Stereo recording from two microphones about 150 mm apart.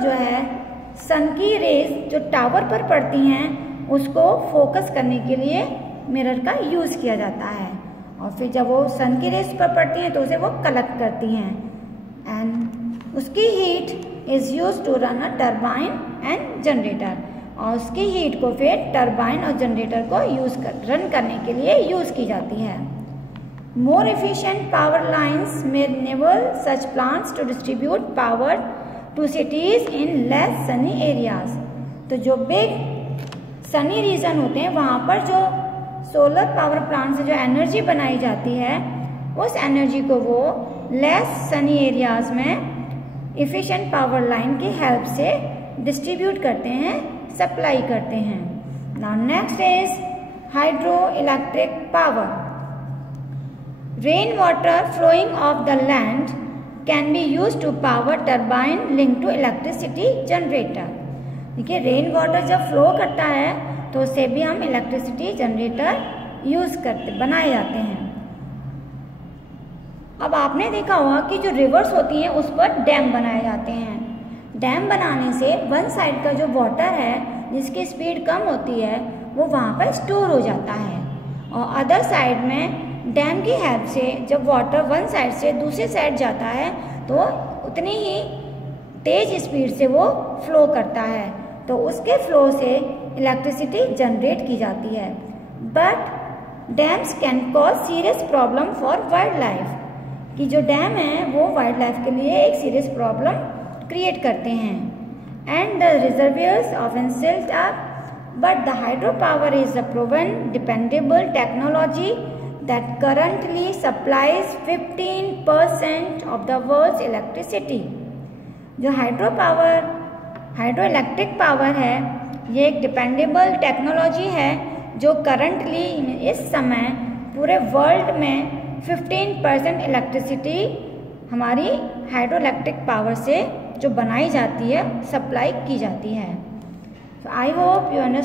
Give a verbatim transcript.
जो है सन की रेज जो टावर पर पड़ती हैं उसको फोकस करने के लिए मिरर का यूज़ किया जाता है, और फिर जब वो सन की रेज पर पड़ती हैं तो उसे वो कलेक्ट करती हैं, एंड उसकी heat is use to run a turbine and generator, और उसकी हीट को फिर टरबाइन और जनरेटर को यूज़ कर रन करने के लिए यूज़ की जाती है। मोर एफिशिएंट पावर लाइन्स में enable such plants to distribute power to cities in less sunny areas। तो जो बिग सनी रीजन होते हैं वहाँ पर जो सोलर पावर प्लांट से जो एनर्जी बनाई जाती है उस एनर्जी को वो लेस सनी एरियाज में एफिशिएंट पावर लाइन की हेल्प से डिस्ट्रीब्यूट करते हैं, सप्लाई करते हैं। Now next is hydro electric power. Rain water flowing of the land can be use to power turbine link to electricity generator. देखिए रेन वाटर जब flow करता है तो उससे भी हम इलेक्ट्रिसिटी जनरेटर यूज करते बनाए जाते हैं। अब आपने देखा होगा कि जो रिवर्स होती हैं उस पर डैम बनाए जाते हैं। डैम बनाने से वन साइड का जो वाटर है जिसकी स्पीड कम होती है वो वहाँ पर स्टोर हो जाता है, और अदर साइड में डैम की हेल्प से जब वाटर वन साइड से दूसरी साइड जाता है तो उतनी ही तेज स्पीड से वो फ्लो करता है, तो उसके फ्लो से इलेक्ट्रिसिटी जनरेट की जाती है। But dams can cause serious problem for wild life, कि जो डैम है वो वाइल्ड लाइफ के लिए एक सीरियस प्रॉब्लम क्रिएट करते हैं। And the रिजर्वियर्स often silt up, but the hydro power is a proven dependable technology that currently supplies fifteen percent of the world's electricity। जो hydro power hydro electric power है ये एक dependable technology है जो currently इस समय पूरे world में फिफ्टीन परसेंट इलेक्ट्रिसिटी हमारी हाइड्रो इलेक्ट्रिक पावर से जो बनाई जाती है सप्लाई की जाती है। So I hope you understand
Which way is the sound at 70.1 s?
5° left (ahead or behind).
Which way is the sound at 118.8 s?
15° left (ahead or behind).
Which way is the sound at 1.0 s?
15° left (ahead or behind).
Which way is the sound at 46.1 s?
10° left (ahead or behind).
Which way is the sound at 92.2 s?
15° left (ahead or behind).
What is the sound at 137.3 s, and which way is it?
A woman's voice, 10° left (ahead or behind).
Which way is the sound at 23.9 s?
20° left (ahead or behind).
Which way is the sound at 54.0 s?
5° left (ahead or behind).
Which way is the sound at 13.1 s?
15° left (ahead or behind).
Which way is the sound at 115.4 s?
10° left (ahead or behind).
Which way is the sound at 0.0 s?
20° left (ahead or behind).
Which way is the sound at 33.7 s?
10° left (ahead or behind).